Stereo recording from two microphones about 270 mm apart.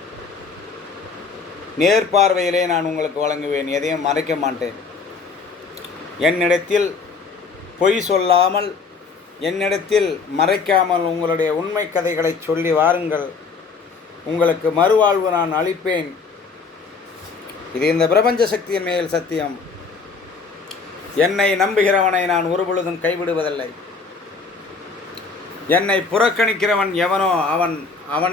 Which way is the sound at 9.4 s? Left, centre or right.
Centre.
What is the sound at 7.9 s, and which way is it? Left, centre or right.
Speech, right.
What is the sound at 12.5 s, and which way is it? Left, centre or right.
Speech, centre.